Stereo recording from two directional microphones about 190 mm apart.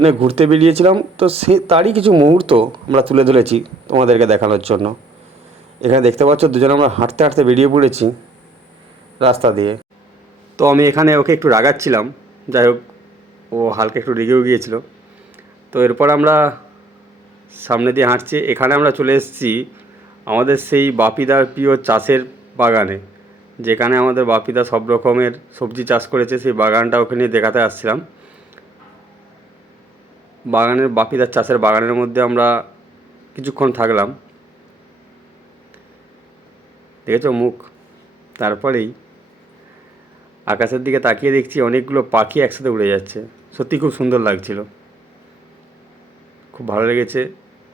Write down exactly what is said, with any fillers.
ঘুরতে বেরিয়েছিলাম, তো সে তারই কিছু মুহূর্ত আমরা তুলে ধরেছি তোমাদেরকে দেখানোর জন্য। এখানে দেখতে পাচ্ছ দুজনে আমরা হাঁটতে হাঁটতে বেরিয়ে পড়েছি রাস্তা দিয়ে। তো আমি এখানে ওকে একটু রাগাচ্ছিলাম, যাই হোক ও হালকা একটু রেগেও গিয়েছিল। তো এরপর আমরা সামনে দিয়ে হাঁটছি। এখানে আমরা চলে এসেছি আমাদের সেই বাপিদার প্রিয় চাষের বাগানে, যেখানে আমাদের বাপিদা সব রকমের সবজি চাষ করেছে। সেই বাগানটা ওখানে দেখাতে আসছিলাম। বাগানের বাপিদার চাষের বাগানের মধ্যে আমরা কিছুক্ষণ থাকলাম, দেখেছো মুখ। তারপরেই আকাশের দিকে তাকিয়ে দেখছি অনেকগুলো পাখি একসাথে উড়ে যাচ্ছে, সত্যি খুব সুন্দর লাগছিল, খুব ভালো লেগেছে।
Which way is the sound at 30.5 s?
10° right (ahead or behind).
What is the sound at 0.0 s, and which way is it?
Speech, 30° right (ahead or behind).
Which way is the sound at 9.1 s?
30° right (ahead or behind).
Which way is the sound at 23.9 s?
10° right (ahead or behind).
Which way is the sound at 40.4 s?
10° right (ahead or behind).